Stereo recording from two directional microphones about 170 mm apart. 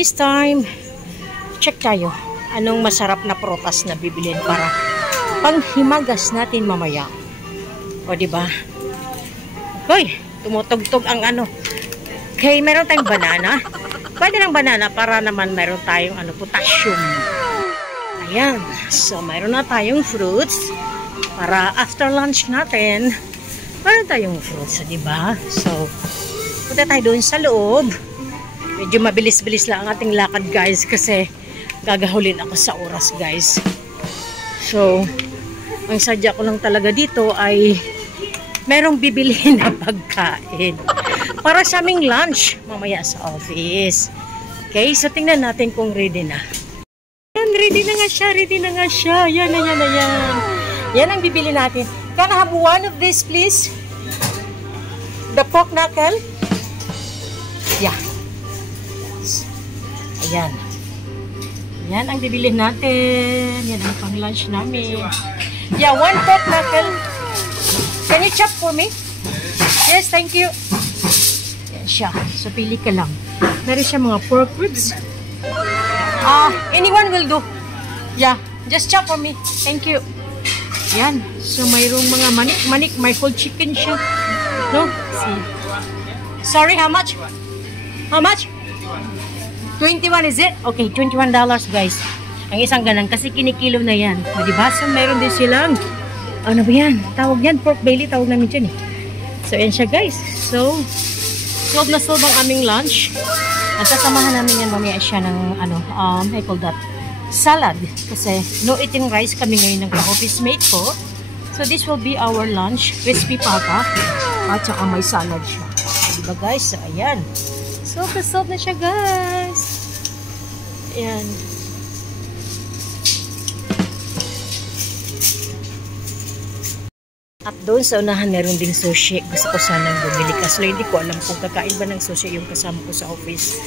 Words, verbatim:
This time, check tayo. Anong masarap na prutas na bibilin para panghimagas natin mamaya. O, diba? Hoy, tumutugtog ang ano. Okay, meron tayong banana. Pwede ng banana para naman meron tayong ano, potassium. Ayan. So, meron na tayong fruits. Para after lunch natin, meron tayong fruits, diba? So, punta tayo doon sa loob. Medyo mabilis-bilis lang ang ating lakad, guys, kasi gagahulin ako sa oras, guys. So, ang sadya ko lang talaga dito ay merong bibilhin na pagkain para sa aming lunch mamaya sa office. Okay, so tingnan natin kung ready na. Yan, ready na nga siya, ready na nga siya. Yan, yan, yan, yan. Yan ang bibili natin. Can I have one of this, please? The pork knuckle? Yeah. Ayan. Yan ang bibilhin natin. Yan ang pang lunch namin. Yeah, one pork knuckle. Can you chop for me? Yes, thank you. Yan siya. So, pili ka lang. Meron siya mga pork ribs. Ah, uh, anyone will do. Yeah, just chop for me. Thank you. Yan. So, mayroong mga manik-manik. May whole chicken siya. No? See. Sorry, how much? How much? twenty-one, is it? Okay, twenty-one dollars, guys. Ang isang ganang kasi kinikilo na yan. O, diba? So, meron din silang, ano ba yan? Tawag yan, pork belly. Tawag namin dyan eh. So, yan siya, guys. So, solve na solve ang aming lunch. At sasamahan namin yan mamaya siya ng, ano, um, I call that, salad. Kasi, no eating rice kami ngayon ng ka-office mate ko. So, this will be our lunch. Crispy pata. At saka may salad siya. So, diba, guys? So, ayan. Solve na solve na siya, guys. Ayan. At doon sa unahan, meron ding sushi. Gusto ko sanang bumili. Kasi hindi ko alam kung kakain ba ng sushi yung kasama ko sa office.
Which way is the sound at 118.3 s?
5° right (ahead or behind).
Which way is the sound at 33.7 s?
Centre (ahead or behind).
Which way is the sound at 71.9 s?
15° right (ahead or behind).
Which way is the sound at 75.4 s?
Centre (ahead or behind).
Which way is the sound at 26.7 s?
20° right (ahead or behind).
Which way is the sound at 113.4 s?
Centre (ahead or behind).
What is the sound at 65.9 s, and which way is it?
Speech, centre (ahead or behind).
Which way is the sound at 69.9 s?
15° right (ahead or behind).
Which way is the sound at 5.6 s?
15° right (ahead or behind).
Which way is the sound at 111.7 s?
15° right (ahead or behind).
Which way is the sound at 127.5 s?
5° right (ahead or behind).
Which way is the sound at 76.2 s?
10° right (ahead or behind).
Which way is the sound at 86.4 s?
15° right (ahead or behind).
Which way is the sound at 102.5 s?
5° right (ahead or behind).